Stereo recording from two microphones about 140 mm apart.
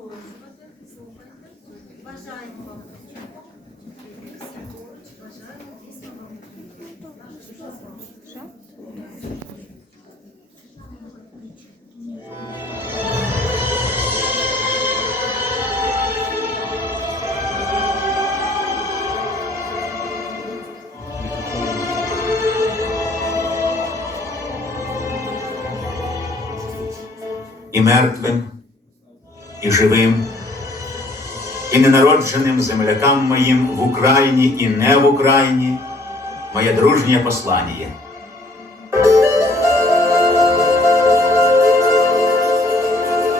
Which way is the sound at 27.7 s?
20° right (ahead or behind).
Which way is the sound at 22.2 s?
20° right (ahead or behind).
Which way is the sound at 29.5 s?
20° right (ahead or behind).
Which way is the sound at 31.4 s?
20° right (ahead or behind).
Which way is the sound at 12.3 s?
15° right (ahead or behind).